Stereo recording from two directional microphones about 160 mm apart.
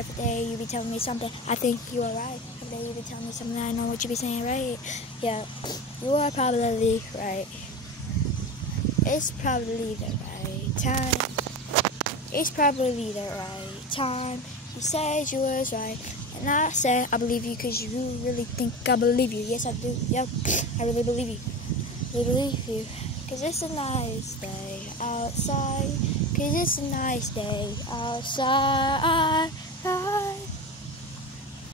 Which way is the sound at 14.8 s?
45° left (ahead or behind).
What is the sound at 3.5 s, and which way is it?
A woman's voice, 50° left (ahead or behind).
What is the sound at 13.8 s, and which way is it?
Child singing, 35° left (ahead or behind).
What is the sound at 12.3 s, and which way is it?
Speech, 60° left (ahead or behind).